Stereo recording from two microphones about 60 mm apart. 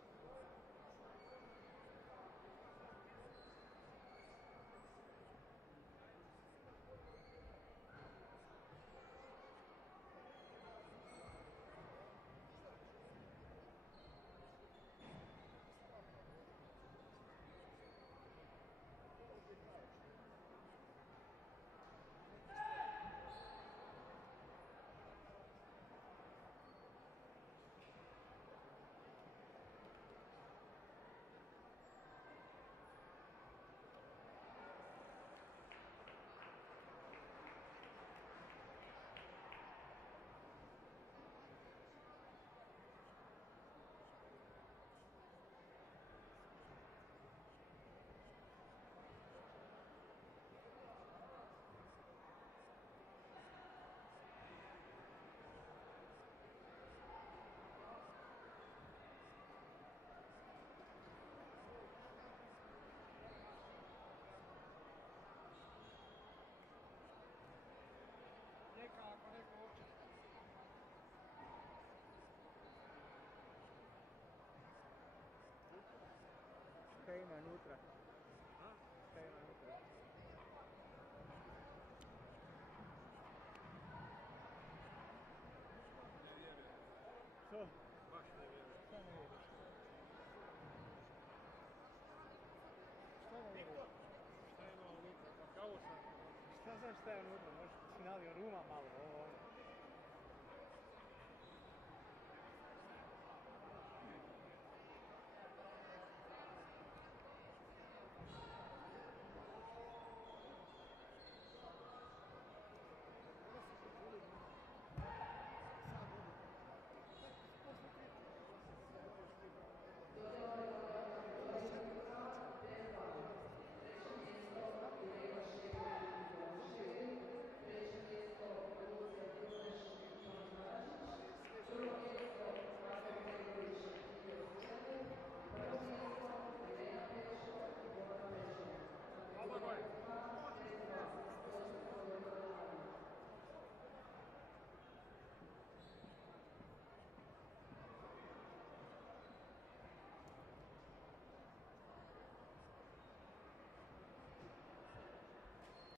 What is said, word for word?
Skajima nutra. Skajima nutra. Ne vjerujem. Što? Baš ne vjerujem. Šta ne vjeruješ? Šta ne vjeruješ? Šta ima unutra? Pa kao sam. Šta znaš šta je unutra? Možeš si nalio ruma malo, ovo ono.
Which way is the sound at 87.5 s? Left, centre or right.
Centre.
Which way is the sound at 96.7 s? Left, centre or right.
Centre.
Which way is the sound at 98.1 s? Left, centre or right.
Centre.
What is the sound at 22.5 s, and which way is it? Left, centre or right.
Basketball bounce, centre.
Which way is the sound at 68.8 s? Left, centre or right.
Right.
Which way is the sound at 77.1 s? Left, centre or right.
Centre.